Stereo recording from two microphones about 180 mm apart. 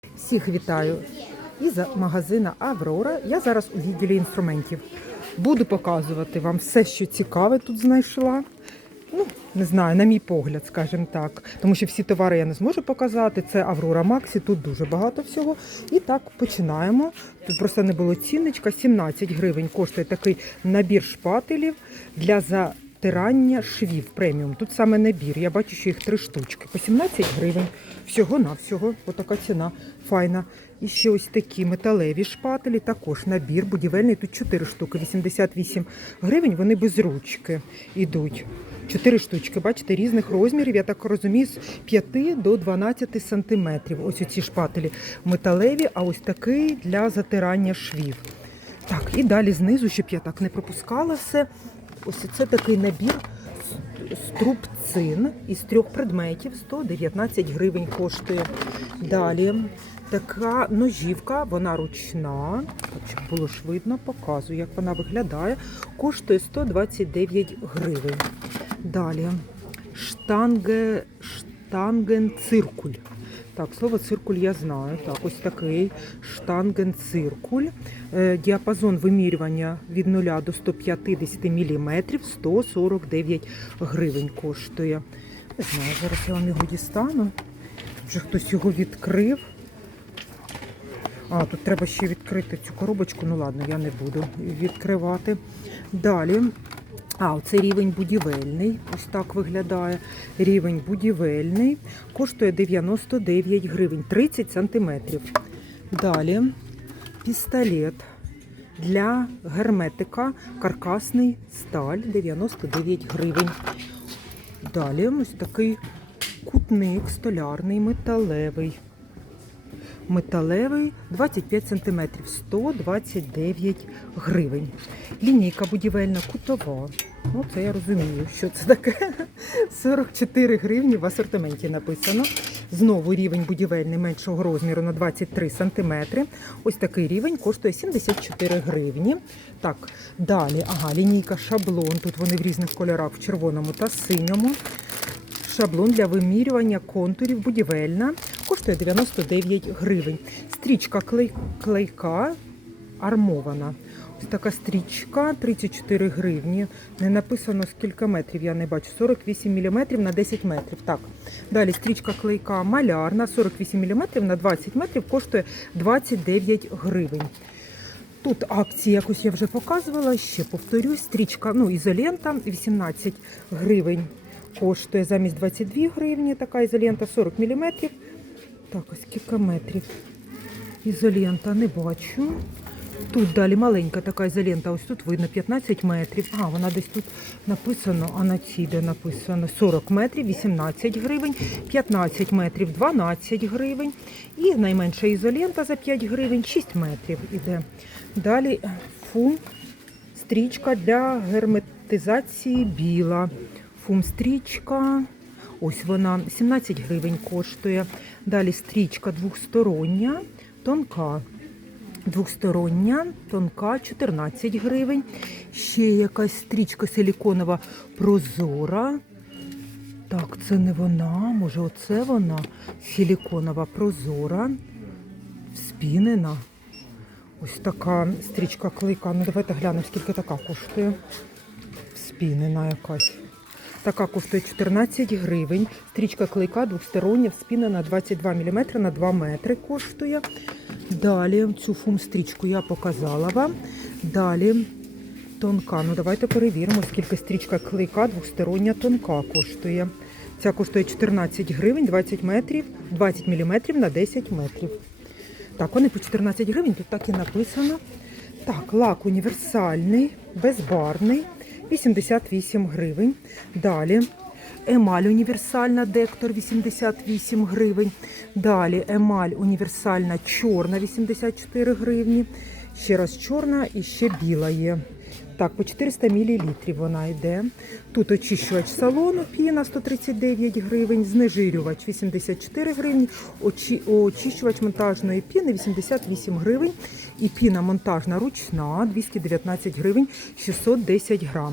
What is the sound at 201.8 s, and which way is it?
Speech, 5° left (ahead or behind).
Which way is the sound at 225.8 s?
10° left (ahead or behind).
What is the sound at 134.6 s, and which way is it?
Speech, 10° left (ahead or behind).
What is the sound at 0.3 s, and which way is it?
Speech, 15° left (ahead or behind).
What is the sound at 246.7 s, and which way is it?
A woman's voice, 10° left (ahead or behind).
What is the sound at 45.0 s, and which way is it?
Speech, 10° left (ahead or behind).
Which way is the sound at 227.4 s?
10° left (ahead or behind).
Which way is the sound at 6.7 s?
25° left (ahead or behind).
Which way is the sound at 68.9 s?
5° left (ahead or behind).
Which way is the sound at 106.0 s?
25° left (ahead or behind).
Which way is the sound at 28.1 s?
5° left (ahead or behind).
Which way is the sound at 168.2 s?
15° left (ahead or behind).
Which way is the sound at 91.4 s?
15° left (ahead or behind).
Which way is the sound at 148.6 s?
20° left (ahead or behind).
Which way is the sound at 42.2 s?
15° right (ahead or behind).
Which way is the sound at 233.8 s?
10° left (ahead or behind).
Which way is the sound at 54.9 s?
10° left (ahead or behind).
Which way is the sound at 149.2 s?
25° left (ahead or behind).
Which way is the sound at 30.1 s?
15° left (ahead or behind).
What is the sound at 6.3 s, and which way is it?
Speech, 5° left (ahead or behind).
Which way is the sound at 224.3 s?
10° left (ahead or behind).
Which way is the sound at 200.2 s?
10° left (ahead or behind).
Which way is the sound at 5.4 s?
5° right (ahead or behind).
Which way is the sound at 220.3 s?
10° left (ahead or behind).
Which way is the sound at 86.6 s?
20° left (ahead or behind).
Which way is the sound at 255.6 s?
15° left (ahead or behind).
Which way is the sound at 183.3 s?
10° left (ahead or behind).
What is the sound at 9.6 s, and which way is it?
Speech, 10° left (ahead or behind).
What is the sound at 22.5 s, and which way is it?
Speech, 10° left (ahead or behind).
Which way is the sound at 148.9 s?
5° left (ahead or behind).